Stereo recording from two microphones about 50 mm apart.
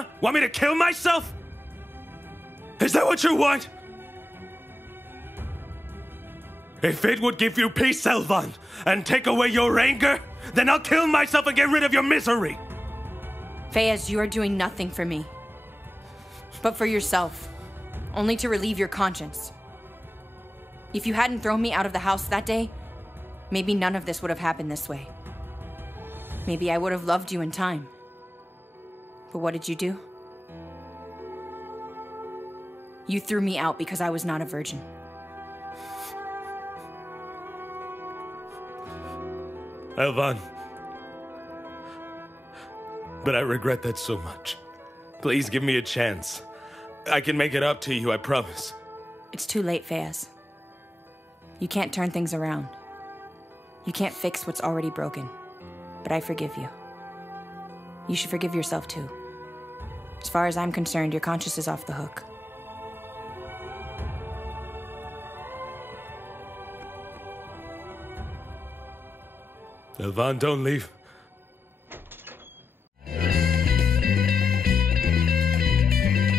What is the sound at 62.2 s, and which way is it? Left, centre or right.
Music, right.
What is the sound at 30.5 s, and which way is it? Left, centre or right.
Music, right.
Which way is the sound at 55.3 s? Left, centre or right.
Right.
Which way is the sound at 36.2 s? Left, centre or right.
Right.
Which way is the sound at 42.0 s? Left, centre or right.
Right.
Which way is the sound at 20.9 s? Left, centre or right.
Centre.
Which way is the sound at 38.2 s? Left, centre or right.
Right.